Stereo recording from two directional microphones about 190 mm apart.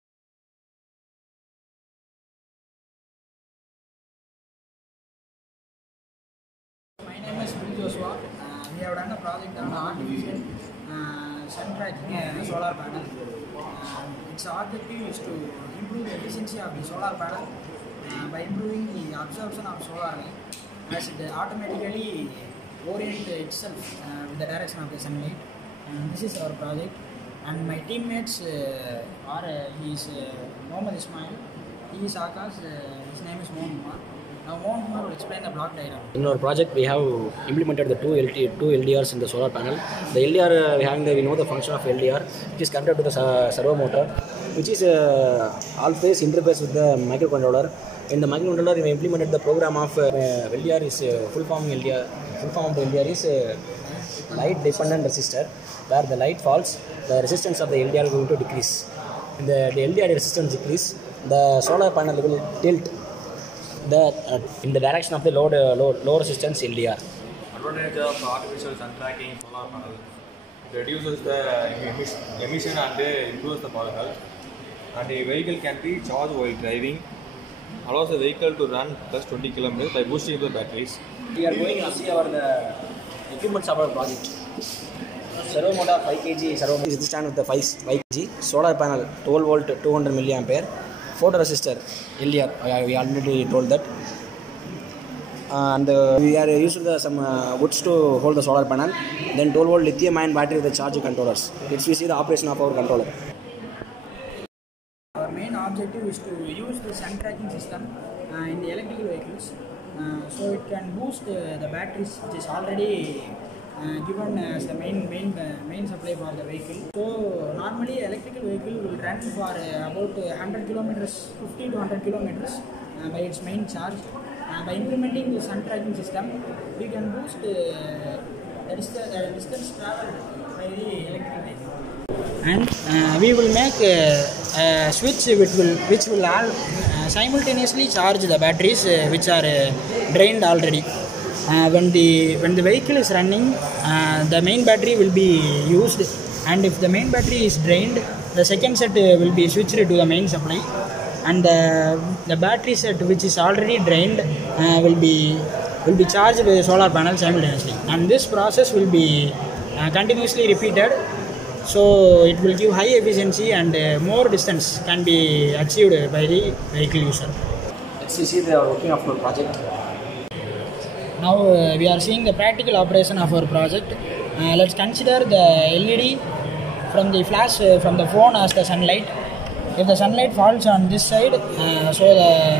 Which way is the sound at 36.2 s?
5° left (ahead or behind).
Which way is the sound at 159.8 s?
Centre (ahead or behind).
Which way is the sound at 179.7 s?
5° left (ahead or behind).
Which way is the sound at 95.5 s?
Centre (ahead or behind).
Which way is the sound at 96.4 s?
10° right (ahead or behind).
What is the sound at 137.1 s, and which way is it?
Speech, 10° left (ahead or behind).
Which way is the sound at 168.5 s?
10° left (ahead or behind).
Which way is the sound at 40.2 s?
5° left (ahead or behind).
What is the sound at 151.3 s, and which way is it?
Speech, 10° right (ahead or behind).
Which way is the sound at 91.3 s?
5° right (ahead or behind).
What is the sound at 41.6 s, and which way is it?
Speech, 10° left (ahead or behind).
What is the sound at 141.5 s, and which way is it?
Speech, 10° right (ahead or behind).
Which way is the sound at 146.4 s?
10° right (ahead or behind).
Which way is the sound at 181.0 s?
20° right (ahead or behind).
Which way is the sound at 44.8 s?
10° right (ahead or behind).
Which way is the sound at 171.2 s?
5° left (ahead or behind).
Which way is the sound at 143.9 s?
Centre (ahead or behind).